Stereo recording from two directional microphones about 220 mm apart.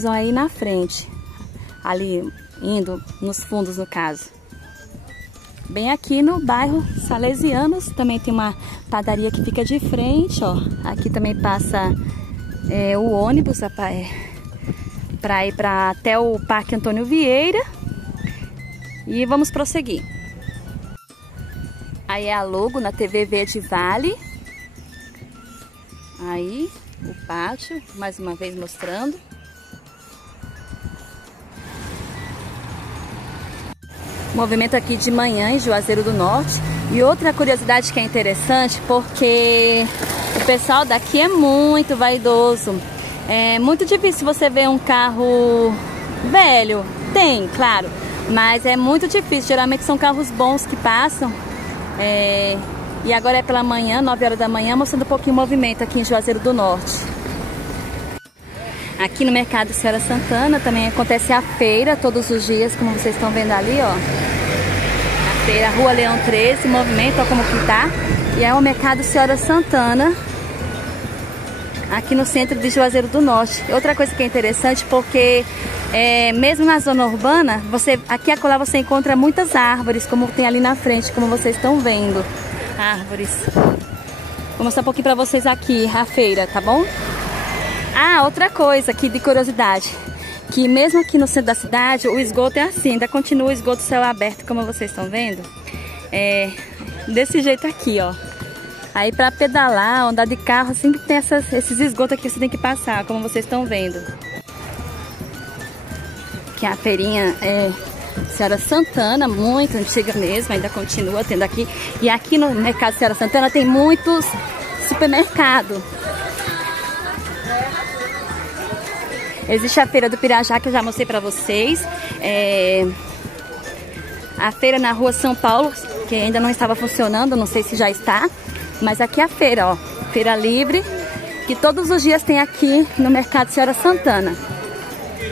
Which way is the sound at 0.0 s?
15° left (ahead or behind).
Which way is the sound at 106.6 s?
10° left (ahead or behind).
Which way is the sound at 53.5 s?
15° left (ahead or behind).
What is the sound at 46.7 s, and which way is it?
Speech, 20° left (ahead or behind).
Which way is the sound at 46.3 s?
20° left (ahead or behind).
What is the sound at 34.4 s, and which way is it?
Speech, 10° left (ahead or behind).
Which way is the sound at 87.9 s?
10° left (ahead or behind).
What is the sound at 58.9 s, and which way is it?
Speech, 5° left (ahead or behind).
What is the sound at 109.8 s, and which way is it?
Speech, 10° left (ahead or behind).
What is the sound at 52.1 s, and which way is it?
Speech, 55° left (ahead or behind).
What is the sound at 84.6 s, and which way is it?
Speech, 25° left (ahead or behind).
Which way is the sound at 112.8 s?
10° left (ahead or behind).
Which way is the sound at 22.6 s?
5° left (ahead or behind).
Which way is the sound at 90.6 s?
20° left (ahead or behind).